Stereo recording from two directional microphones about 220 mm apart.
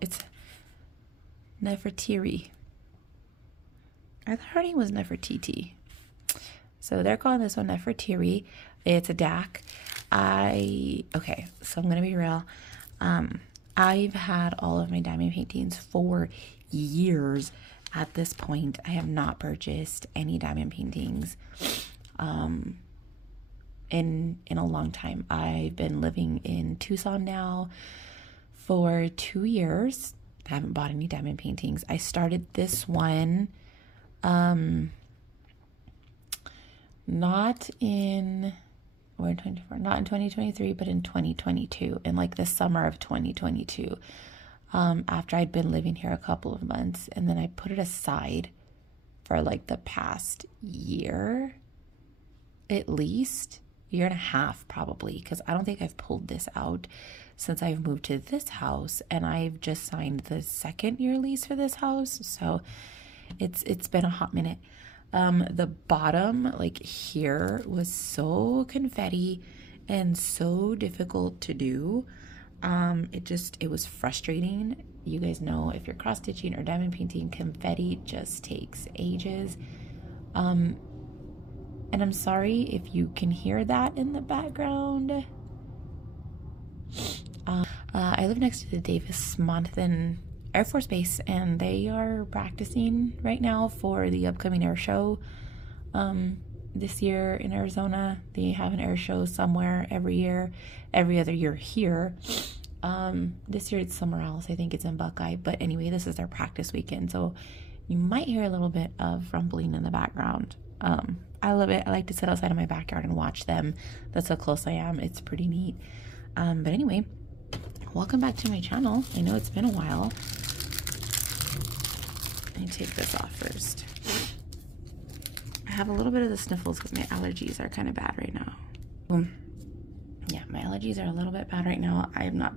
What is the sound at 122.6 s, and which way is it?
Speech, 40° right (ahead or behind).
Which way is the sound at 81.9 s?
30° right (ahead or behind).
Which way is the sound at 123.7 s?
35° right (ahead or behind).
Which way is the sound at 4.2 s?
45° right (ahead or behind).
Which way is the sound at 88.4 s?
35° right (ahead or behind).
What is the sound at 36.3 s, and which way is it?
Speech, 30° right (ahead or behind).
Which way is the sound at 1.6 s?
35° right (ahead or behind).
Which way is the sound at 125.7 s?
35° right (ahead or behind).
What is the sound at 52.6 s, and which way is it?
A woman's voice, 35° right (ahead or behind).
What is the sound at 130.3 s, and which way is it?
Speech, 35° right (ahead or behind).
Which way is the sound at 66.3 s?
40° right (ahead or behind).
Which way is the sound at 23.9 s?
30° right (ahead or behind).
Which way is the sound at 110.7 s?
40° right (ahead or behind).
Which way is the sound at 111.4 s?
40° right (ahead or behind).